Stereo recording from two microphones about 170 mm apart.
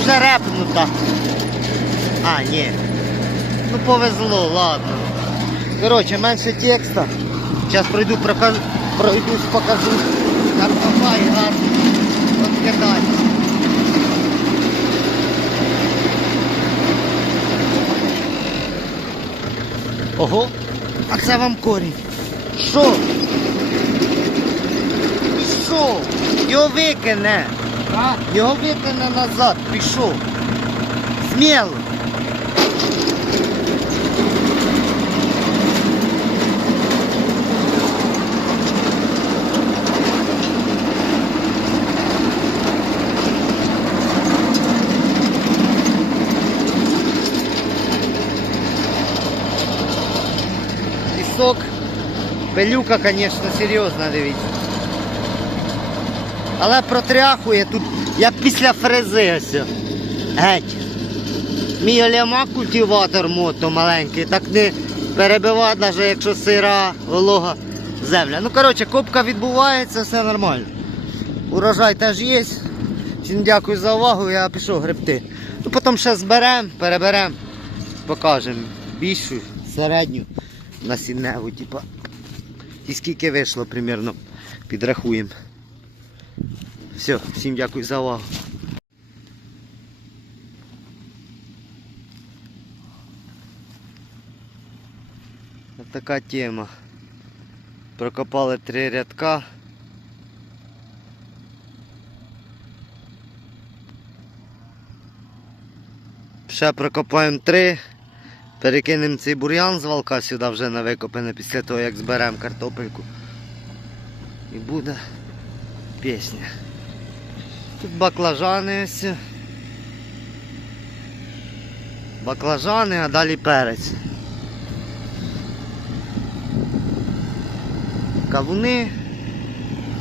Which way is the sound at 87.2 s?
5° right (ahead or behind).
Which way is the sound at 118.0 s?
Centre (ahead or behind).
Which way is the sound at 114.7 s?
5° right (ahead or behind).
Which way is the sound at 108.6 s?
Centre (ahead or behind).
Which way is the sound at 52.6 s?
10° right (ahead or behind).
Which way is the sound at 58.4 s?
5° right (ahead or behind).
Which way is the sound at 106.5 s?
5° right (ahead or behind).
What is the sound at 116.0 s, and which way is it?
Speech, centre (ahead or behind).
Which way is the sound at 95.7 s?
Centre (ahead or behind).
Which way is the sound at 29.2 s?
15° right (ahead or behind).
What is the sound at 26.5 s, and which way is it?
Speech, 5° right (ahead or behind).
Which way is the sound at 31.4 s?
15° right (ahead or behind).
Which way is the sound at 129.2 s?
50° left (ahead or behind).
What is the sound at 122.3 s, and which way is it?
Speech, centre (ahead or behind).